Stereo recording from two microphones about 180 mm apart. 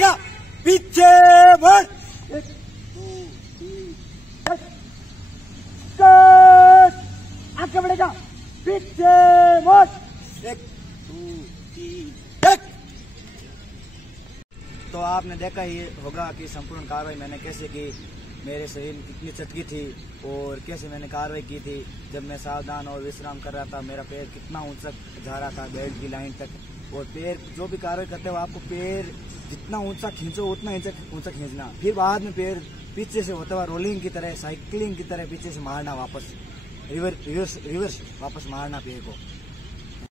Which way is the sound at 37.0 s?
15° left (ahead or behind).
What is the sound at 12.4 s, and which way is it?
Dog, 10° left (ahead or behind).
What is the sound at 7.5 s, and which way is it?
A man's voice, 10° left (ahead or behind).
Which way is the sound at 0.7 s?
10° left (ahead or behind).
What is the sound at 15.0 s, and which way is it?
A man's voice, 10° left (ahead or behind).